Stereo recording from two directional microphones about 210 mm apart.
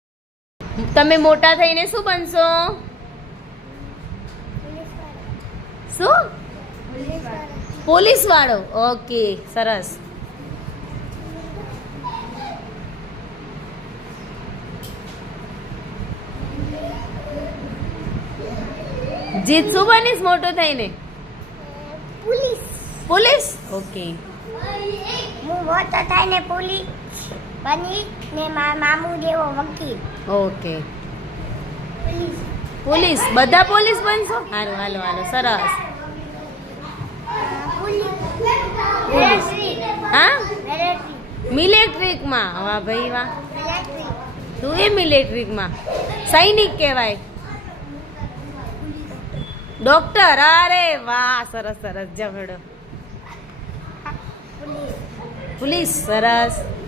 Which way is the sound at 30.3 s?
10° left (ahead or behind).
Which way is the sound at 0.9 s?
5° left (ahead or behind).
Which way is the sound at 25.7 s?
10° right (ahead or behind).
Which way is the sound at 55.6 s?
15° left (ahead or behind).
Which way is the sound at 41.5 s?
10° left (ahead or behind).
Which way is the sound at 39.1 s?
10° right (ahead or behind).